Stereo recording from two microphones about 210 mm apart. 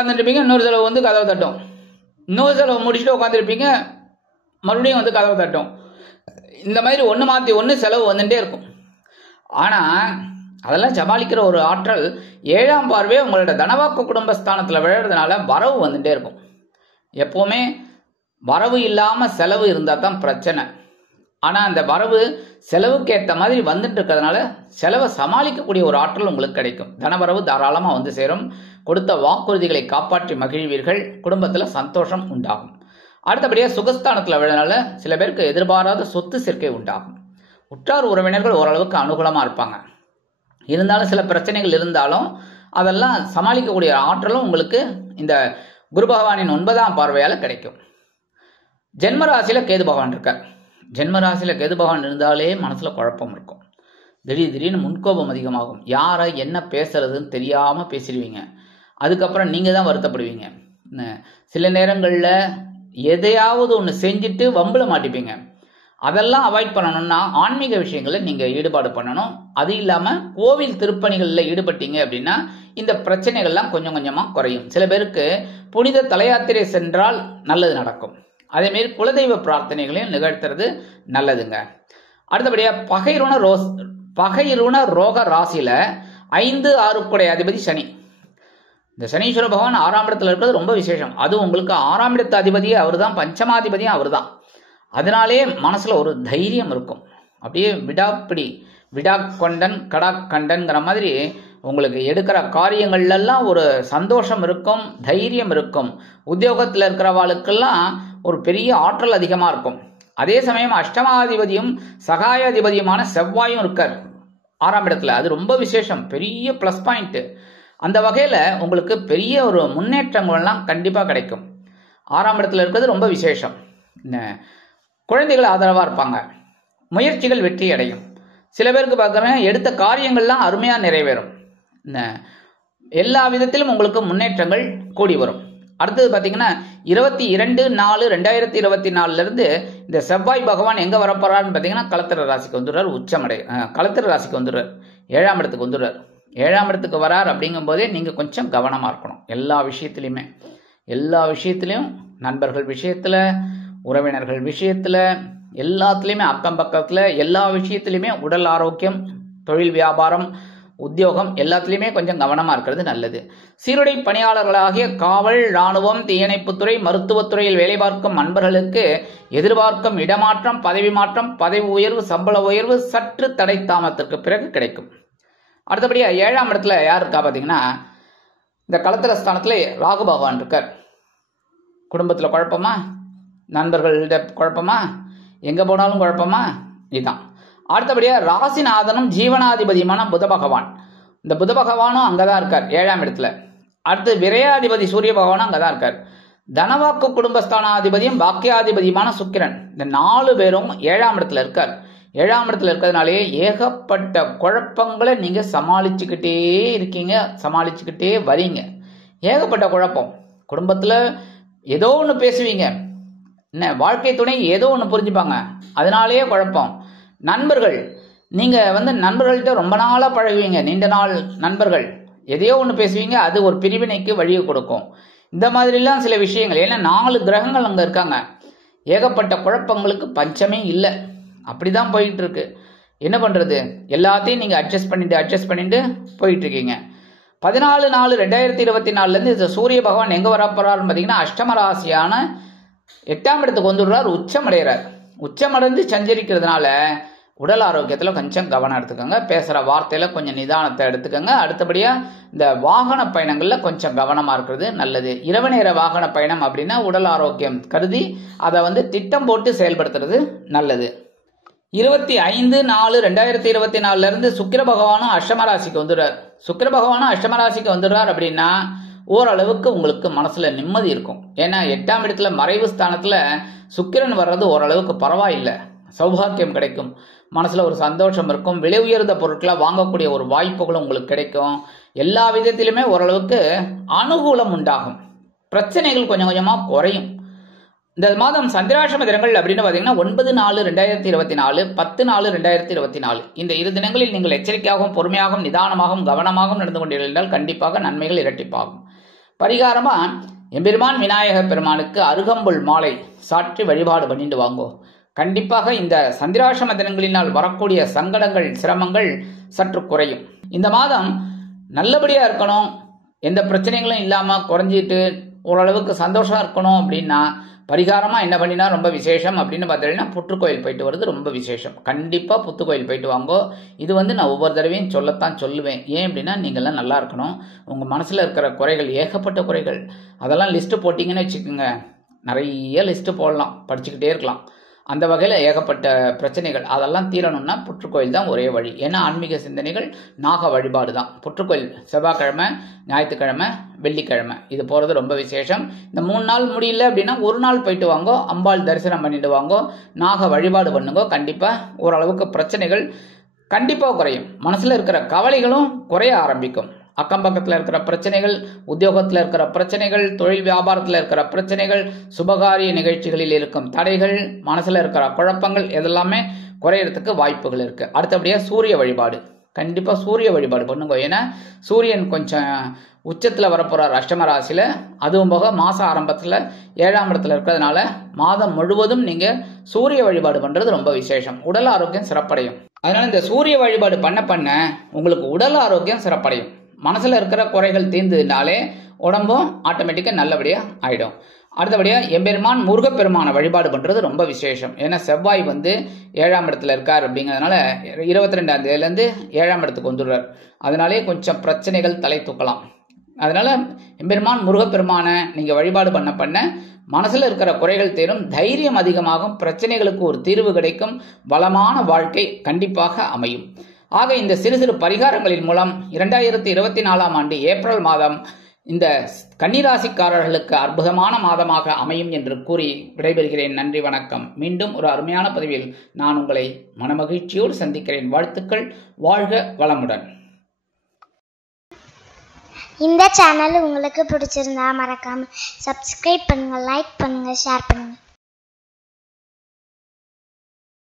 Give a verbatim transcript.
உட்காந்துருப்பீங்க, இன்னொரு செலவு வந்து கதவை தட்டும். இன்னொரு செலவு முடிச்சுட்டு உட்காந்துருப்பீங்க, மறுபடியும் வந்து கதவை தட்டும். இந்த மாதிரி ஒன்று மாற்றி ஒன்று செலவு வந்துட்டே இருக்கும். ஆனால் அதெல்லாம் சமாளிக்கிற ஒரு ஆற்றல் ஏழாம் பார்வையே உங்களோட தனவாக்கு குடும்பஸ்தானத்தில் விழுறதுனால வரவு வந்துட்டே இருக்கும். எப்போவுமே வரவு இல்லாமல் செலவு இருந்தால் தான் பிரச்சனை. ஆனால் அந்த வரவு செலவுக்கு ஏற்ற மாதிரி வந்துட்டு இருக்கிறதுனால செலவை சமாளிக்கக்கூடிய ஒரு ஆற்றல் உங்களுக்கு கிடைக்கும். தனவரவு தாராளமாக வந்து சேரும். கொடுத்த வாக்குறுதிகளை காப்பாற்றி மகிழ்வீர்கள். குடும்பத்தில் சந்தோஷம் உண்டாகும். அடுத்தபடியாக சுகஸ்தானத்தில் விழுறதுனால சில பேருக்கு எதிர்பாராத சொத்து சேர்க்கை உண்டாகும். உற்றார் உறவினர்கள் ஓரளவுக்கு அனுகூலமாக இருப்பாங்க. இருந்தாலும் சில பிரச்சனைகள் இருந்தாலும் அதெல்லாம் சமாளிக்கக்கூடிய ஆற்றலும் உங்களுக்கு இந்த குரு பகவானின் ஒன்பதாம் பார்வையால் கிடைக்கும். ஜென்மராசியில் கேது பகவான் இருக்கார். ஜென்மராசியில் கேது பகவான் இருந்தாலே மனசில் குழப்பம் இருக்கும். திடீர் திடீர்னு முன்கோபம் அதிகமாகும். யாரை என்ன பேசுறதுன்னு தெரியாமல் பேசிடுவீங்க. அதுக்கப்புறம் நீங்கள் தான் வருத்தப்படுவீங்க. சில நேரங்களில் எதையாவது ஒன்று செஞ்சுட்டு வம்பில் மாட்டிப்பீங்க. அதெல்லாம் அவாய்ட் பண்ணணும்னா ஆன்மீக விஷயங்களில் நீங்கள் ஈடுபாடு பண்ணணும். அது இல்லாமல் கோவில் திருப்பணிகளில் ஈடுபட்டீங்க அப்படின்னா இந்த பிரச்சனைகள்லாம் கொஞ்சம் கொஞ்சமாக குறையும். சில பேருக்கு புனித தலையாத்திரை சென்றால் நல்லது நடக்கும். அதேமாரி குலதெய்வ பிரார்த்தனைகளையும் நிகழ்த்துறது நல்லதுங்க. அடுத்தபடியாக பகைருண ரோஸ் பகைருண ரோக ராசியில் ஐந்து ஆறுக்குடைய அதிபதி சனி. இந்த சனீஸ்வர பகவான் ஆறாம் இடத்துல இருக்கிறது ரொம்ப விசேஷம். அது உங்களுக்கு ஆறாம் இடத்து அதிபதியே அவர் தான், பஞ்சமாதிபதியும் அவர் தான். அதனாலே மனசில் ஒரு தைரியம் இருக்கும். அப்படியே விடாப்பிடி விடாக்கொண்டன் கடாக்கண்டன்கிற மாதிரி உங்களுக்கு எடுக்கிற காரியங்கள்லாம் ஒரு சந்தோஷம் இருக்கும், தைரியம் இருக்கும். உத்தியோகத்தில் இருக்கிறவாளுக்கெல்லாம் ஒரு பெரிய ஆற்றல் அதிகமாக இருக்கும். அதே சமயம் அஷ்டமாதிபதியும் சகாயாதிபதியுமான செவ்வாயும் இருக்கார் ஆறாம் இடத்துல. அது ரொம்ப விசேஷம், பெரிய ப்ளஸ் பாயிண்ட்டு. அந்த வகையில் உங்களுக்கு பெரிய ஒரு முன்னேற்றங்கள்லாம் கண்டிப்பாக கிடைக்கும். ஆறாம் இடத்துல இருக்கிறது ரொம்ப விசேஷம். குழந்தைகள் ஆதரவாக இருப்பாங்க. முயற்சிகள் வெற்றி அடையும். சில பேருக்கு பார்க்குறேன் எடுத்த காரியங்கள்லாம் அருமையாக நிறைவேறும். எல்லா விதத்திலும் உங்களுக்கு முன்னேற்றங்கள் கூடி வரும். அடுத்தது பார்த்தீங்கன்னா இருபத்தி இரண்டு நாலு ரெண்டாயிரத்தி இருபத்தி நாலுலேருந்து இந்த செவ்வாய் பகவான் எங்கே வரப்போறாருன்னு பார்த்தீங்கன்னா கலத்திர ராசிக்கு வந்துடுறார். உச்சமடை கலத்திர ராசிக்கு வந்துடுறார். ஏழாம் இடத்துக்கு வந்துடுறார். ஏழாம் இடத்துக்கு வரார் அப்படிங்கும் போதே நீங்கள் கொஞ்சம் கவனமாக இருக்கணும். எல்லா விஷயத்துலையுமே எல்லா விஷயத்துலையும் நண்பர்கள் விஷயத்தில், உறவினர்கள் விஷயத்தில், எல்லாத்துலேயுமே அக்கம் பக்கத்தில் எல்லா விஷயத்துலையுமே உடல் ஆரோக்கியம், தொழில் வியாபாரம், உத்தியோகம் எல்லாத்துலேயுமே கொஞ்சம் கவனமாக இருக்கிறது நல்லது. சீருடை பணியாளர்களாகிய காவல், இராணுவம், தீயணைப்புத்துறை, மருத்துவத்துறையில் வேலை பார்க்கும் நண்பர்களுக்கு எதிர்பார்க்கும் இடமாற்றம், பதவி மாற்றம், பதவி உயர்வு, சம்பள உயர்வு சற்று தடை தாமதத்திற்கு பிறகு கிடைக்கும். அடுத்தபடியாக ஏழாம் இடத்துல யார் இருக்கா பார்த்தீங்கன்னா இந்த கலத்திர ஸ்தானத்தில் ராகு பகவான் இருக்கார். குடும்பத்தில் குழப்பமா, நண்பர்கள்ட குழப்பமா, எங்கே போனாலும் குழப்பமா, இதுதான். அடுத்தபடியாக ராசிநாதனும் ஜீவனாதிபதியுமான புத பகவான். இந்த புத பகவானும் அங்கே தான் இருக்கார் ஏழாம் இடத்துல. அடுத்து விரையாதிபதி சூரிய பகவானும் அங்கே தான் இருக்கார். தனவாக்கு குடும்பஸ்தானாதிபதியும் பாக்கியாதிபதியுமான சுக்கிரன். இந்த நாலு பேரும் ஏழாம் இடத்துல இருக்கார். ஏழாம் இடத்துல இருக்கிறதுனாலே ஏகப்பட்ட குழப்பங்களை நீங்கள் சமாளிச்சுக்கிட்டே இருக்கீங்க, சமாளிச்சுக்கிட்டே வரீங்க. ஏகப்பட்ட குழப்பம். குடும்பத்தில் ஏதோ ஒன்று பேசுவீங்க, என்ன வாழ்க்கை துணை ஏதோ ஒன்று புரிஞ்சுப்பாங்க, அதனாலேயே குழப்பம். நண்பர்கள், நீங்கள் வந்து நண்பர்கள்ட்ட ரொம்ப நாளாக பழகுவீங்க, நீண்ட நாள் நண்பர்கள், எதையோ ஒன்று பேசுவீங்க, அது ஒரு பிரிவினைக்கு வழியை கொடுக்கும். இந்த மாதிரிலாம் சில விஷயங்கள். ஏன்னா நாலு கிரகங்கள் அங்கே இருக்காங்க. ஏகப்பட்ட குழப்பங்களுக்கு பஞ்சமே இல்லை. அப்படி தான் போயிட்டு இருக்கு. என்ன பண்ணுறது, எல்லாத்தையும் நீங்கள் அட்ஜஸ்ட் பண்ணிட்டு அட்ஜஸ்ட் பண்ணிட்டு போயிட்டுருக்கீங்க. பதினாலு நாலு ரெண்டாயிரத்தி இருபத்தி நாலுலேருந்து இந்த சூரிய பகவான் எங்கே வரப்போறாருன்னு பார்த்தீங்கன்னா அஷ்டம ராசியான எட்டாம் இடத்துக்கு வந்துடுறார், உச்சமடைகிறார். உச்சமடைந்து சஞ்சரிக்கிறதுனால உடல் ஆரோக்கியத்தில் கொஞ்சம் கவனம் எடுத்துக்கோங்க. பேசுகிற வார்த்தையில் கொஞ்சம் நிதானத்தை எடுத்துக்கோங்க. அடுத்தபடியாக இந்த வாகன பயணங்களில் கொஞ்சம் கவனமாக இருக்கிறது நல்லது. இரவு நேர வாகன பயணம் அப்படின்னா உடல் ஆரோக்கியம் கருதி அதை வந்து திட்டம் போட்டு செயல்படுத்துறது நல்லது. இருபத்தி ஐந்து நாலு ரெண்டாயிரத்தி இருபத்தி நாலுல இருந்து சுக்கிர பகவானும் அஷ்டமராசிக்கு வந்துடுறார். சுக்கிர பகவானும் அஷ்டமராசிக்கு வந்துடுறார் அப்படின்னா ஓரளவுக்கு உங்களுக்கு மனசுல நிம்மதி இருக்கும். ஏன்னா எட்டாம் இடத்துல மறைவு ஸ்தானத்துல சுக்கிரன் வர்றது ஓரளவுக்கு பரவாயில்லை, சௌபாக்கியம் கிடைக்கும், மனசுல ஒரு சந்தோஷம் இருக்கும், விலை உயர்ந்த பொருட்களை வாங்கக்கூடிய ஒரு வாய்ப்புகளும் உங்களுக்கு கிடைக்கும். எல்லா விதத்திலுமே ஓரளவுக்கு அனுகூலம் உண்டாகும், பிரச்சனைகள் கொஞ்சம் கொஞ்சமா குறையும். இந்த மாதம் சந்திராஷ்டம தினங்கள் அப்படின்னு பார்த்தீங்கன்னா ஒன்பது நாலு ரெண்டாயிரத்தி இருபத்தி நாலு பத்து நாலு ரெண்டாயிரத்தி இருபத்தி நாலு இந்த இரு தினங்களில் நீங்கள் எச்சரிக்கையாகவும் பொறுமையாகவும் நிதானமாகவும் கவனமாகவும் நடந்து கொண்டிருந்தால் கண்டிப்பாக நன்மைகள் இரட்டிப்பாகும். பரிகாரமா எம்பெருமான் விநாயக பெருமானுக்கு அருகம்புல் மாலை சாற்றி வழிபாடு பண்ணிட்டு வாங்கோ. கண்டிப்பாக இந்த சந்திராஷ்டம தினங்களினால் வரக்கூடிய சங்கடங்கள் சிரமங்கள் சற்று குறையும். இந்த மாதம் நல்லபடியா இருக்கணும், எந்த பிரச்சனைகளும் இல்லாம குறைஞ்சிட்டு ஓரளவுக்கு சந்தோஷம் இருக்கணும் அப்படின்னா பரிகாரமா என்ன பண்ணினா ரொம்ப விசேஷம் அப்படின்னு பார்த்தீங்கன்னா புற்றுக்கோயில் போயிட்டு வருது ரொம்ப விசேஷம். கண்டிப்பா புத்துக்கோயில் போயிட்டு வாங்கோ. இது வந்து நான் ஒவ்வொரு தடவையும் சொல்லத்தான் சொல்லுவேன். ஏன் அப்படின்னா நீங்கள்லாம் நல்லா இருக்கணும். உங்க மனசுல இருக்கிற குறைகள் ஏகப்பட்ட குறைகள், அதெல்லாம் லிஸ்ட் போட்டிங்கன்னு வச்சுக்கோங்க, நிறைய லிஸ்ட் போடலாம், படிச்சுக்கிட்டே இருக்கலாம். அந்த வகையில் ஏகப்பட்ட பிரச்சனைகள் அதெல்லாம் தீரணும்னா புற்றுக்கோயில் தான் ஒரே வழி. ஏன்னா ஆன்மீக சிந்தனைகள் நாக வழிபாடு தான். புற்றுக்கோயில் செவ்வாய்க்கிழமை, ஞாயிற்றுக்கிழமை, வெள்ளிக்கிழமை இது போகிறது ரொம்ப விசேஷம். இந்த மூணு நாள் முடியல அப்படின்னா ஒரு நாள் போயிட்டு வாங்கோ, அம்பாள் தரிசனம் பண்ணிட்டு வாங்கோ, நாக வழிபாடு பண்ணுங்கோ. கண்டிப்பாக ஓரளவுக்கு பிரச்சனைகள் கண்டிப்பாக குறையும், மனசில் இருக்கிற கவலைகளும் குறைய ஆரம்பிக்கும். அக்கம் பக்கத்தில் இருக்கிற பிரச்சனைகள், உத்தியோகத்தில் இருக்கிற பிரச்சனைகள், தொழில் வியாபாரத்தில் இருக்கிற பிரச்சனைகள், சுபகாரிய நிகழ்ச்சிகளில் இருக்கும் தடைகள், மனசில் இருக்கிற குழப்பங்கள் இதெல்லாமே குறையறதுக்கு வாய்ப்புகள் இருக்கு. அடுத்தபடியாக சூரிய வழிபாடு, கண்டிப்பாக சூரிய வழிபாடு பண்ணுங்க. ஏன்னா சூரியன் கொஞ்சம் உச்சத்தில் வரப்போறார் அஷ்டம ராசியில், அதுவும் போக மாச ஆரம்பத்தில் ஏழாம் இடத்துல இருக்கிறதுனால மாதம் முழுவதும் நீங்க சூரிய வழிபாடு பண்றது ரொம்ப விசேஷம். உடல் ஆரோக்கியம் சிறப்படையும். அதனால இந்த சூரிய வழிபாடு பண்ண பண்ண உங்களுக்கு உடல் ஆரோக்கியம் சிறப்படையும். மனசுல இருக்கிற குறைகள் தீர்ந்ததுனாலே உடம்பும் ஆட்டோமேட்டிக்கா நல்லபடியா ஆயிடும். அடுத்தபடியா எம்பெருமான் முருகப்பெருமான வழிபாடு பண்றது ரொம்ப விசேஷம். ஏன்னா செவ்வாய் வந்து ஏழாம் இடத்துல இருக்கார் அப்படிங்கிறதுனால இருபத்தி ரெண்டாம் தேதியில இருந்து ஏழாம் இடத்துக்கு வந்துடுறார். அதனாலே கொஞ்சம் பிரச்சனைகள் தலை தூக்கலாம். அதனால எம்பெருமான் முருகப்பெருமான நீங்க வழிபாடு பண்ண பண்ண மனசுல இருக்கிற குறைகள் தீரும், தைரியம் அதிகமாகும், பிரச்சனைகளுக்கு ஒரு தீர்வு கிடைக்கும், வளமான வாழ்க்கை கண்டிப்பாக அமையும். ஆக இந்த சிறு சிறு பரிகாரங்களின் மூலம் இரண்டாயிரத்தி இருபத்தி நாலாம் ஆண்டு ஏப்ரல் மாதம் இந்த கன்னிராசிக்காரர்களுக்கு அற்புதமான மாதமாக அமையும் என்று கூறி விடைபெறுகிறேன். நன்றி, வணக்கம். மீண்டும் ஒரு அருமையான பதிவில் நான் உங்களை மனமகிழ்ச்சியோடு சந்திக்கிறேன். வாழ்த்துக்கள். வாழ்க வளமுடன். இந்த சேனல் உங்களுக்கு பிடிச்சிருந்தா மறக்காம சப்ஸ்கிரைப் பண்ணுங்க, லைக் பண்ணுங்க, ஷேர் பண்ணுங்க.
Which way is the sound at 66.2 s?
30° left (ahead or behind).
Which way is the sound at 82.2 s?
30° left (ahead or behind).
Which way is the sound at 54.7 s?
30° left (ahead or behind).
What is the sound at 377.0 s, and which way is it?
Speech, 25° left (ahead or behind).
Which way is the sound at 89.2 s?
30° left (ahead or behind).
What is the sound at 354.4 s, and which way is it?
A man's voice, 30° left (ahead or behind).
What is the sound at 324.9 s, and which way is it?
Speech, 25° left (ahead or behind).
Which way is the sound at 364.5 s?
25° left (ahead or behind).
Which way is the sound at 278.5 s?
30° left (ahead or behind).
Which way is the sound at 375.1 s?
25° left (ahead or behind).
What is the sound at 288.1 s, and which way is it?
A man's voice, 30° left (ahead or behind).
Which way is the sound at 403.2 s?
30° left (ahead or behind).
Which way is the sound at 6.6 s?
30° left (ahead or behind).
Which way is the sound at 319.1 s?
25° left (ahead or behind).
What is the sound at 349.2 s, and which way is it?
A man's voice, 30° left (ahead or behind).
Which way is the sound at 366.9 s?
30° left (ahead or behind).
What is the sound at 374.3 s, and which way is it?
Speech, 5° left (ahead or behind).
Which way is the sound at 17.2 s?
30° left (ahead or behind).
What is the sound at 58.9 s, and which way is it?
Speech, 30° left (ahead or behind).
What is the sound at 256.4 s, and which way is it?
Speech, 20° left (ahead or behind).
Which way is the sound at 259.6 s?
30° left (ahead or behind).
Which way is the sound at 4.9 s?
30° left (ahead or behind).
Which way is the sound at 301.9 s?
25° left (ahead or behind).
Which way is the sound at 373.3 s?
30° left (ahead or behind).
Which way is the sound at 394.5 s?
30° left (ahead or behind).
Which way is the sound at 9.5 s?
35° left (ahead or behind).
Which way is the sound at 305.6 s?
30° left (ahead or behind).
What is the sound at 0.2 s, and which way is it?
A woman's voice, 30° left (ahead or behind).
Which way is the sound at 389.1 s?
30° left (ahead or behind).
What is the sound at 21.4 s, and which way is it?
A woman's voice, 30° left (ahead or behind).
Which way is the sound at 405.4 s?
30° left (ahead or behind).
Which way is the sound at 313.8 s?
25° left (ahead or behind).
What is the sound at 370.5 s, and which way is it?
A man's voice, 25° left (ahead or behind).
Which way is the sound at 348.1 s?
25° left (ahead or behind).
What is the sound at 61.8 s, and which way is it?
Speech, 25° left (ahead or behind).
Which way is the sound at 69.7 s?
30° left (ahead or behind).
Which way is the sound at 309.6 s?
25° left (ahead or behind).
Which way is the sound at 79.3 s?
30° left (ahead or behind).